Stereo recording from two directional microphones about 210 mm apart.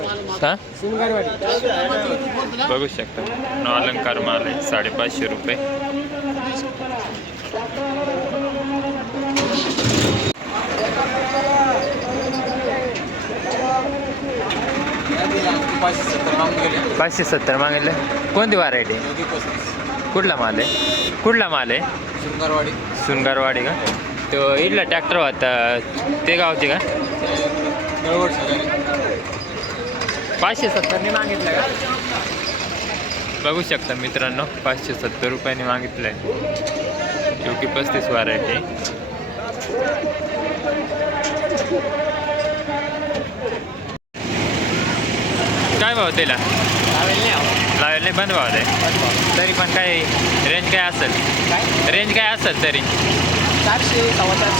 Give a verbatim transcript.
का बघू शकता नो अलंकार माल आहे साडेपाचशे रुपये. पाचशे सत्तर मागितले. कोणती व्हरायटी? कुठला माल आहे? कुठला माल आहे? सुनगारवाडी. सुनगारवाडी का? तो इथला ट्रॅक्टर होता ते गावचे का? पाचशे सत्तरने मागितलं का? बघू शकता मित्रांनो पाचशे सत्तर रुपयाने मागितलं आहे. योगी पस्तीस व्हरायटी. काय भाव त्याला? लावेल नाही बंद भाव आहे तरी पण काय रेंज काय असेल? रेंज काय असेल तरी? चारशे सव्वा चारशे.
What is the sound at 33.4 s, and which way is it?
Speech, centre (ahead or behind).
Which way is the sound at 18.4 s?
15° left (ahead or behind).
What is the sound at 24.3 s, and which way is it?
Speech, 10° right (ahead or behind).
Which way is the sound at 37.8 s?
5° left (ahead or behind).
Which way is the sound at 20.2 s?
15° left (ahead or behind).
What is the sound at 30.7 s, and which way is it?
Speech, 45° left (ahead or behind).